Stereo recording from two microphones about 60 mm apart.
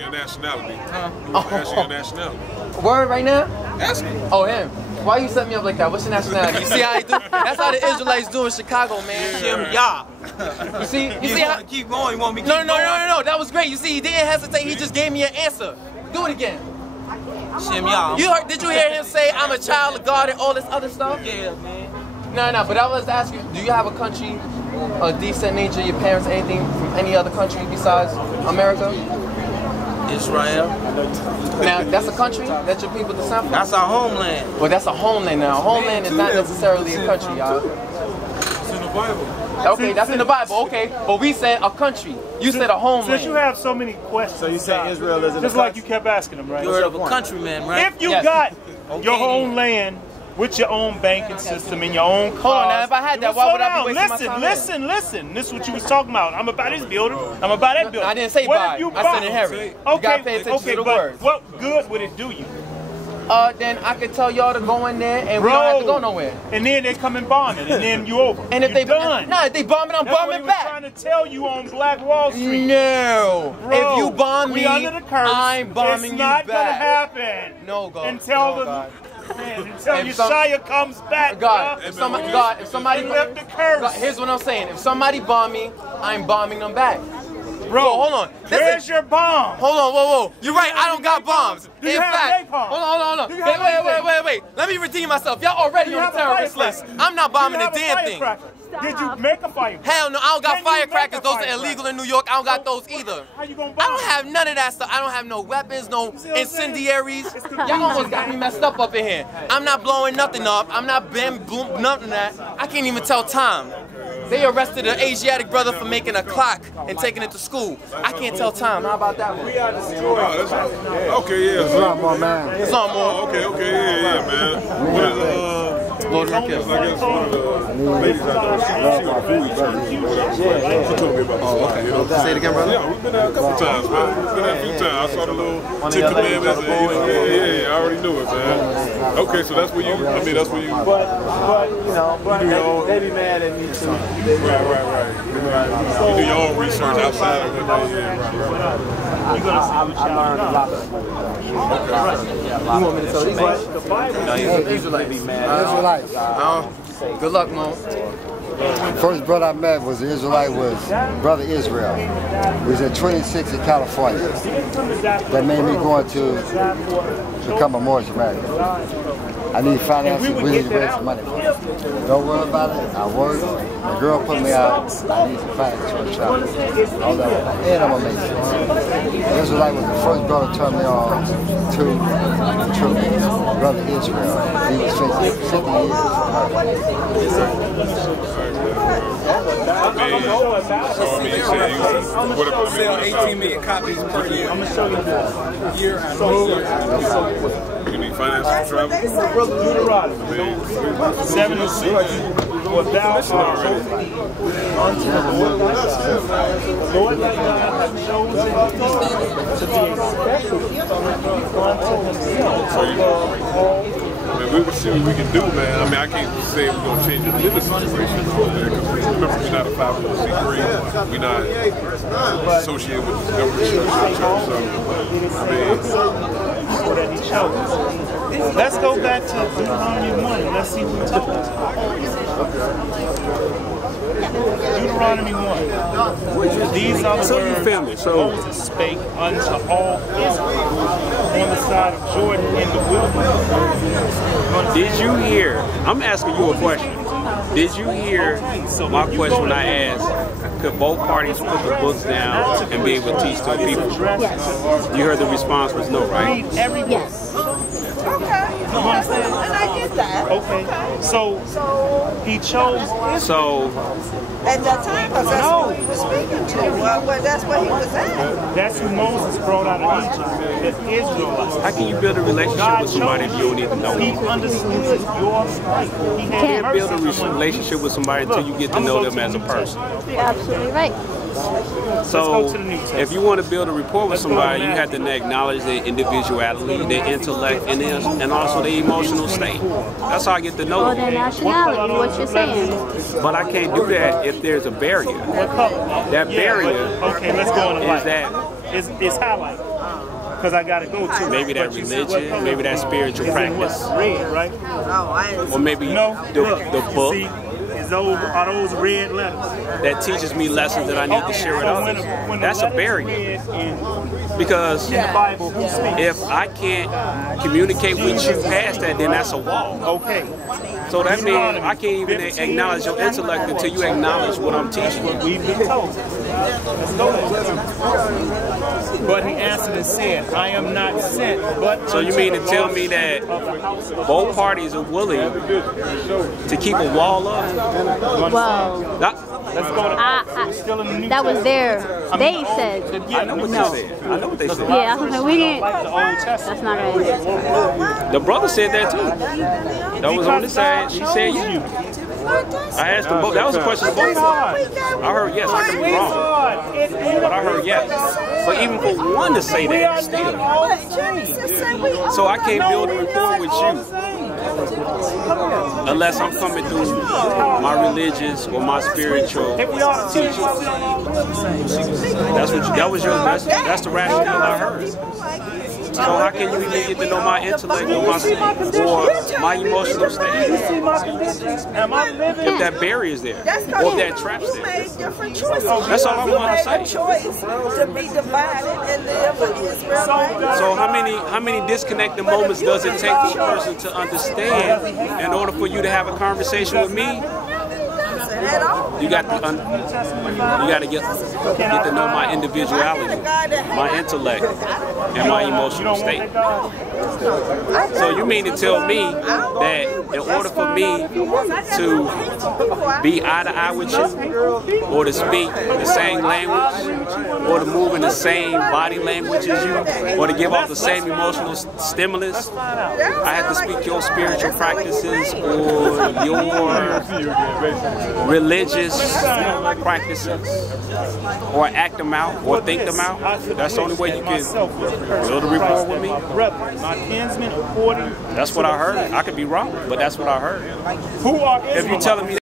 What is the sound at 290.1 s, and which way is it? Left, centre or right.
Speech, centre.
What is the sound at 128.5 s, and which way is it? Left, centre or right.
Speech, left.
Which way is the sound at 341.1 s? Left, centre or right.
Centre.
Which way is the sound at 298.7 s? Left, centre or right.
Right.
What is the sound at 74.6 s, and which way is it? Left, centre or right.
A man's voice, centre.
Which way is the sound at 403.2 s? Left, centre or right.
Right.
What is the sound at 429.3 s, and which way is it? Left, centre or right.
A man's voice, right.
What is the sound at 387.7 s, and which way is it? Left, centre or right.
Speech, right.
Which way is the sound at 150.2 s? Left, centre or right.
Right.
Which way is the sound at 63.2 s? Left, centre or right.
Centre.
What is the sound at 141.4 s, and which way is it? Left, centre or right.
Speech, left.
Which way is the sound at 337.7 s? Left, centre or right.
Right.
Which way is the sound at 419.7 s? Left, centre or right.
Right.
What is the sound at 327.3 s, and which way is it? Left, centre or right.
Chatter, right.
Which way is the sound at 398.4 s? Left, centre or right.
Right.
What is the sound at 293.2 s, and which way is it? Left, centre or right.
Speech, left.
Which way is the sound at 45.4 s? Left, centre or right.
Left.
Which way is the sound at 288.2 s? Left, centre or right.
Centre.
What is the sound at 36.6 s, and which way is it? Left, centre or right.
Speech, centre.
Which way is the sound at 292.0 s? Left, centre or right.
Centre.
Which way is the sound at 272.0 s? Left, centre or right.
Left.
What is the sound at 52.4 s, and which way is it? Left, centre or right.
Speech, centre.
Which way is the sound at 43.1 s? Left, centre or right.
Left.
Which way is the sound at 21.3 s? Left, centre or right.
Left.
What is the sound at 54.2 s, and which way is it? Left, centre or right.
Speech, centre.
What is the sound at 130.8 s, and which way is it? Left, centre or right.
Speech, left.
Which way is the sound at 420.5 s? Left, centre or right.
Right.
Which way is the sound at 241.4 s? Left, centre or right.
Right.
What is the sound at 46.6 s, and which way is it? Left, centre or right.
A man's voice, centre.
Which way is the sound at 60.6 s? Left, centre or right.
Centre.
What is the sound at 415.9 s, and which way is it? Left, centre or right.
Speech, centre.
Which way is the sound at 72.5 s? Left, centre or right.
Centre.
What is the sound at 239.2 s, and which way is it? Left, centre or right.
Speech, centre.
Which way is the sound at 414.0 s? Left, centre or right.
Right.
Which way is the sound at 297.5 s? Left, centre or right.
Centre.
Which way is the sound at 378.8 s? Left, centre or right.
Right.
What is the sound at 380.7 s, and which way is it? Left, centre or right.
Speech, right.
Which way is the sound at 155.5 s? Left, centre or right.
Right.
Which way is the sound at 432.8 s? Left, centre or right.
Centre.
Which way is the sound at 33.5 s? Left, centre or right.
Centre.